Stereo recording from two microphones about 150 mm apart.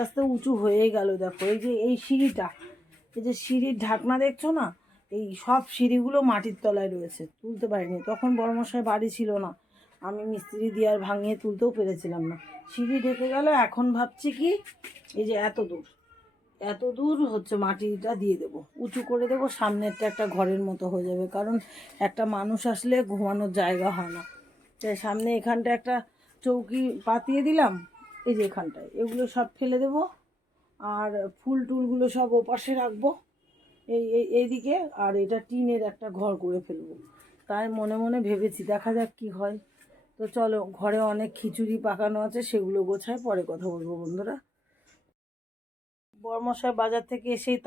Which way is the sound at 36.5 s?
20° right (ahead or behind).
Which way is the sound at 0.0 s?
20° left (ahead or behind).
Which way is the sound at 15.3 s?
30° left (ahead or behind).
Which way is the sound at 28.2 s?
25° right (ahead or behind).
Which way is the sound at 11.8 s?
15° left (ahead or behind).